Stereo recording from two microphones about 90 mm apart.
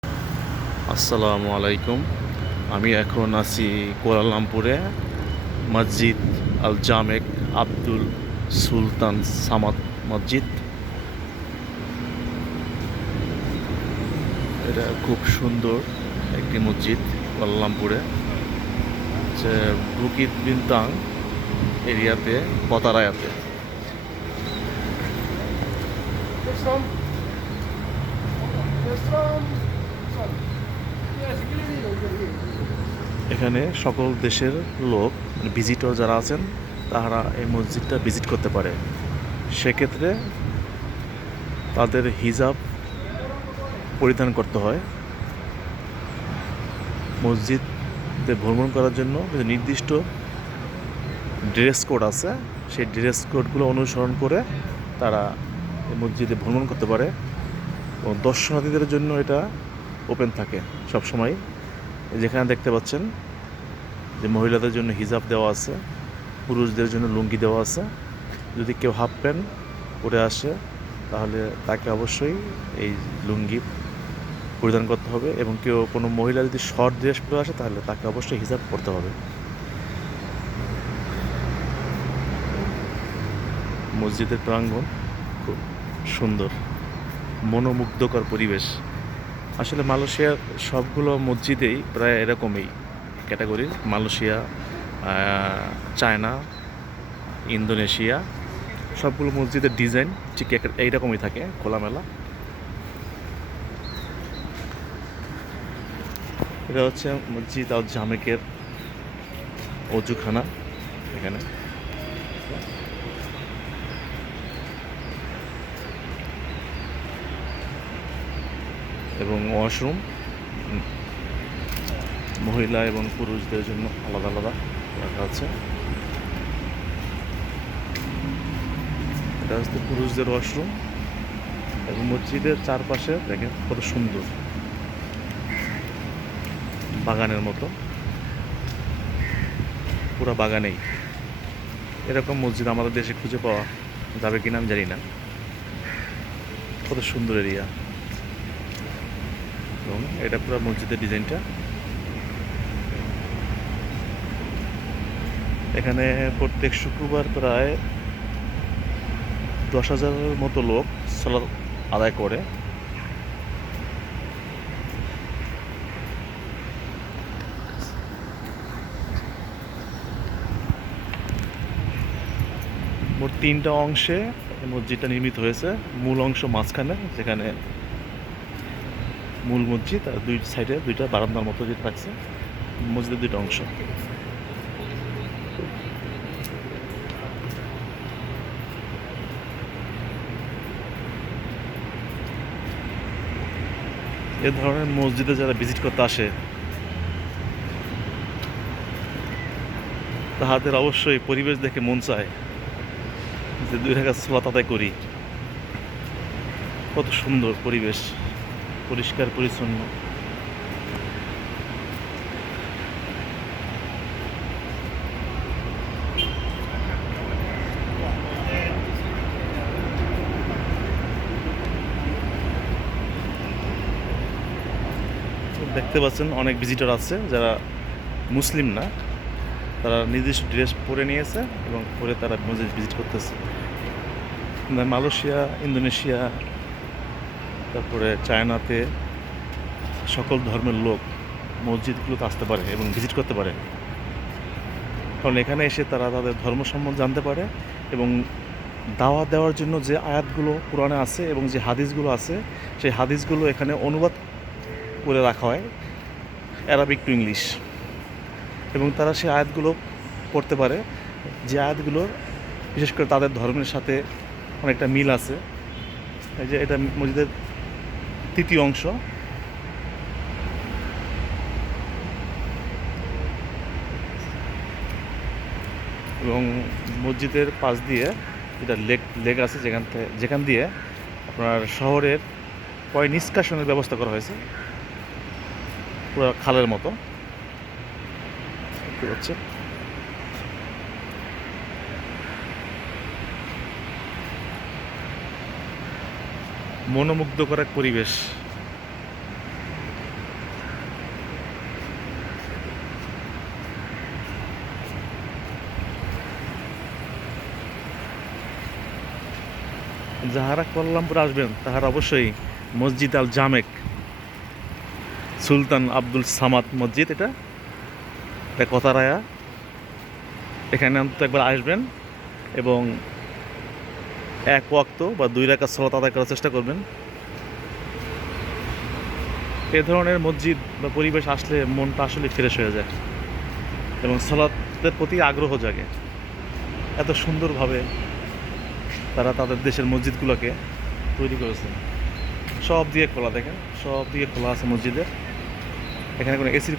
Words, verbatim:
আসসালামু আলাইকুম। আমি এখন আছি কুয়ালালামপুরে মসজিদ আল জামেক আব্দুল সুলতান সামাদ মসজিদ। এটা খুব সুন্দর একটি মসজিদ কুয়ালালামপুরে, যে বুকিত বিন্তাং এরিয়াতে পতারায়াতে। এখানে সকল দেশের লোক, ভিজিটর যারা আছেন তারা এই মসজিদটা ভিজিট করতে পারে। সেক্ষেত্রে তাদের হিজাব পরিধান করতে হয়। মসজিদে ভ্রমণ করার জন্য নির্দিষ্ট ড্রেস কোড আছে, সেই ড্রেস কোডগুলো অনুসরণ করে তারা এই মসজিদে ভ্রমণ করতে পারে। এবং দর্শনার্থীদের জন্য এটা ওপেন থাকে সবসময়। যেখানে দেখতে পাচ্ছেন যে মহিলাদের জন্য হিজাব দেওয়া আছে, পুরুষদের জন্য লুঙ্গি দেওয়া আছে। যদি কেউ হাফ প্যান্ট পরে আসে তাহলে তাকে অবশ্যই এই লুঙ্গি পরিধান করতে হবে, এবং কেউ কোনো মহিলা যদি শর্ট ড্রেস পরে আসে তাহলে তাকে অবশ্যই হিজাব পরতে হবে। মসজিদের প্রাঙ্গণ খুব সুন্দর, মনোমুগ্ধকর পরিবেশ। আসলে মালয়েশিয়ার সবগুলো মসজিদেই প্রায় এরকমই ক্যাটাগরির। মালয়েশিয়া, চায়না, ইন্দোনেশিয়া সবগুলো মসজিদের ডিজাইন ঠিক এইরকমই থাকে, খোলামেলা। এটা হচ্ছে মসজিদ আল জামেকের অজুখানা। এখানে এবং ওয়াশরুম মহিলা এবং পুরুষদের জন্য আলাদা আলাদা রাখা আছে। এটা হচ্ছে পুরুষদের ওয়াশরুম। এবং মসজিদের চারপাশে দেখেন কত সুন্দর, বাগানের মতো, পুরো বাগানেই। এরকম মসজিদ আমাদের দেশে খুঁজে পাওয়া যাবে কিনা আমি জানি না। কত সুন্দর এরিয়া। এবং এটা পুরো মসজিদের ডিজাইনটা। এখানে প্রত্যেক শুক্রবার প্রায় দশ হাজারের মতো লোক সালাত আদায় করে। মোট তিনটা অংশে মসজিদটা নির্মিত হয়েছে। মূল অংশ মাঝখানে, যেখানে মূল মসজিদ আর দুই সাইডে দুইটা বারান্দার মতো যেটা থাকছে মসজিদের দুইটা অংশ। এ ধরনের মসজিদে যারা ভিজিট করতে আসে তাহাদের অবশ্যই পরিবেশ দেখে মন চায় যে দুই রাকাত সালাত আদায় করি। কত সুন্দর পরিবেশ, পরিষ্কার পরিচ্ছন্ন। দেখতে পাচ্ছেন অনেক ভিজিটর আছে যারা মুসলিম না, তারা নির্দিষ্ট ড্রেস পরে নিয়েছে এবং পরে তারা মসজিদ ভিজিট করতেছে। মালয়েশিয়া, ইন্দোনেশিয়া, তারপরে চায়নাতে সকল ধর্মের লোক মসজিদগুলোতে আসতে পারে এবং ভিজিট করতে পারে, কারণ এখানে এসে তারা তাদের ধর্ম সম্বন্ধে জানতে পারে এবং দাওয়াত দেওয়ার জন্য যে আয়াতগুলো কোরআনে আছে এবং যে হাদিসগুলো আছে সেই হাদিসগুলো এখানে অনুবাদ করে রাখা হয় অ্যারাবিক টু ইংলিশ, এবং তারা সেই আয়াতগুলো পড়তে পারে যে আয়াতগুলো বিশেষ করে তাদের ধর্মের সাথে অনেকটা মিল আছে। এই যে এটা মসজিদের তৃতীয় অংশ। এবং মসজিদের পাশ দিয়ে যেটা লেক লেক আছে যেখান থেকে যেখান দিয়ে আপনার শহরের পয় নিষ্কাশনের ব্যবস্থা করা হয়েছে পুরো খালের মতো দেখতে পাচ্ছেন। মনোমুগ্ধকর এক পরিবেশ। যাহারা কুয়ালালামপুর আসবেন তাহারা অবশ্যই মসজিদ আল জামেক সুলতান আব্দুল সামাদ মসজিদ, এটা এটা কথারায়া, এখানে অন্তত একবার আসবেন এবং এক ওয়াক্ত বা দুই রাকাত সালাত আদায় করার চেষ্টা করবেন। এ ধরনের মসজিদ বা পরিবেশ আসলে মনটা আসলে ফ্রেশ হয়ে যায় এবং সালাতের প্রতি আগ্রহ জাগে। এত সুন্দরভাবে তারা তাদের দেশের মসজিদগুলোকে তৈরি করেছেন, সব দিয়ে খোলা, দেখেন সব দিয়ে খোলা আছে মসজিদের। এখানে কোনো এসির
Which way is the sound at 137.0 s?
5° left (ahead or behind).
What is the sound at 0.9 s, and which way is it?
Speech, 5° right (ahead or behind).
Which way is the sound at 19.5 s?
20° right (ahead or behind).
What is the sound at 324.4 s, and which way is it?
Speech, 25° right (ahead or behind).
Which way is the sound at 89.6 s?
Centre (ahead or behind).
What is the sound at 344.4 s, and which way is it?
Speech, 5° left (ahead or behind).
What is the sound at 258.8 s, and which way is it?
Speech, 5° left (ahead or behind).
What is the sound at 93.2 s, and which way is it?
Speech, 15° right (ahead or behind).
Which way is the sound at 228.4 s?
Centre (ahead or behind).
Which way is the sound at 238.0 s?
10° left (ahead or behind).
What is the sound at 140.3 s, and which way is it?
Speech, 5° left (ahead or behind).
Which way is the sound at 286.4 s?
10° left (ahead or behind).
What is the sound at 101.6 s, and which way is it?
Speech, 20° right (ahead or behind).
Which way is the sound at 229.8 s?
15° left (ahead or behind).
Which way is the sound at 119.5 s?
5° left (ahead or behind).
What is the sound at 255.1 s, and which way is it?
Speech, 5° left (ahead or behind).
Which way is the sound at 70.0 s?
10° left (ahead or behind).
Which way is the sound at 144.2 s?
5° right (ahead or behind).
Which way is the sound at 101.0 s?
Centre (ahead or behind).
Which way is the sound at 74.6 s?
5° left (ahead or behind).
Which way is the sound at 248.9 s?
10° left (ahead or behind).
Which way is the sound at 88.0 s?
15° right (ahead or behind).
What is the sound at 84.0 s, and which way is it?
Speech, 5° right (ahead or behind).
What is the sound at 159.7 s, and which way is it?
Speech, 5° right (ahead or behind).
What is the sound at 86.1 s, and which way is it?
Speech, 15° left (ahead or behind).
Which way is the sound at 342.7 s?
Centre (ahead or behind).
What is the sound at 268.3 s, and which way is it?
Speech, 5° right (ahead or behind).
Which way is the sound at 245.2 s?
10° left (ahead or behind).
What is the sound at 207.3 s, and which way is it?
Speech, 5° left (ahead or behind).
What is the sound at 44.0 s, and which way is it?
Speech, 5° right (ahead or behind).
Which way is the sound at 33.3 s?
Centre (ahead or behind).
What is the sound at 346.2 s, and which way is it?
Speech, centre (ahead or behind).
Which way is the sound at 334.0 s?
10° left (ahead or behind).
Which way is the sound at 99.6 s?
20° right (ahead or behind).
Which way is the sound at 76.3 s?
5° left (ahead or behind).